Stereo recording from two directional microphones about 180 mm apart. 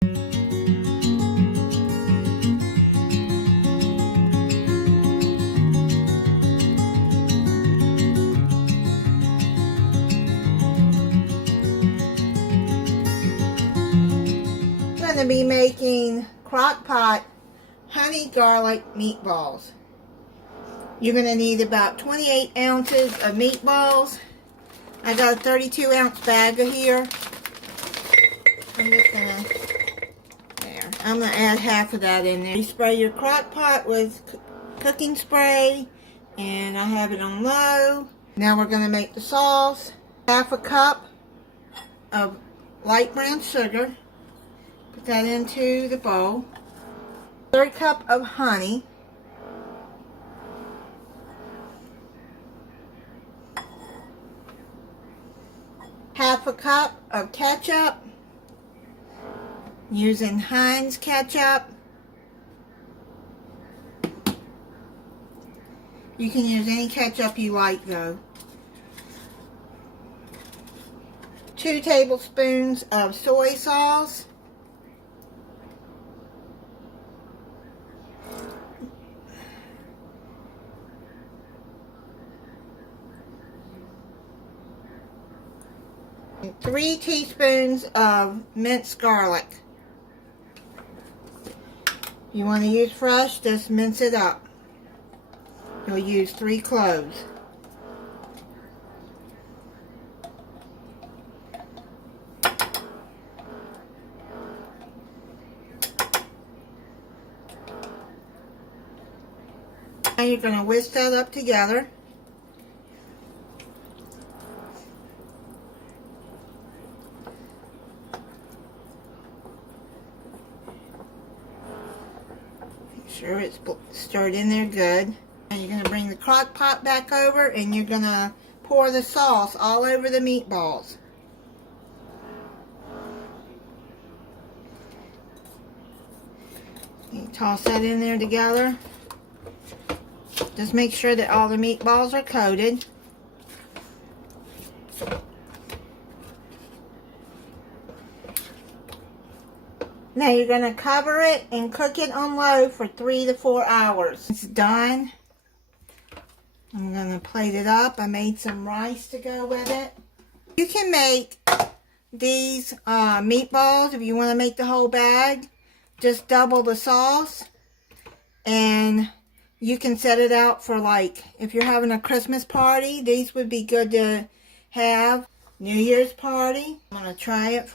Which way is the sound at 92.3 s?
20° left (ahead or behind).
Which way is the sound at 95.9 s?
55° left (ahead or behind).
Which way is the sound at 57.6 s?
50° left (ahead or behind).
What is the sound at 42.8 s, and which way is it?
A woman's voice, 60° left (ahead or behind).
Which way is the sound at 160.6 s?
55° left (ahead or behind).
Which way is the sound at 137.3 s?
50° left (ahead or behind).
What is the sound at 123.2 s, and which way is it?
Speech, 55° left (ahead or behind).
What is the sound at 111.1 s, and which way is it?
Speech, 55° left (ahead or behind).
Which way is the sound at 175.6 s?
40° left (ahead or behind).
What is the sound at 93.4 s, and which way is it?
Speech, 45° left (ahead or behind).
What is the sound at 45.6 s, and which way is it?
Speech, 55° left (ahead or behind).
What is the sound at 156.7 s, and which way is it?
Speech, 55° left (ahead or behind).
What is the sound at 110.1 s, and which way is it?
Speech, 55° left (ahead or behind).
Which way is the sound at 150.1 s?
10° left (ahead or behind).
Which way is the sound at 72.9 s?
45° left (ahead or behind).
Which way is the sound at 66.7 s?
55° left (ahead or behind).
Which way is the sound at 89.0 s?
55° left (ahead or behind).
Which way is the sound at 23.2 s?
60° left (ahead or behind).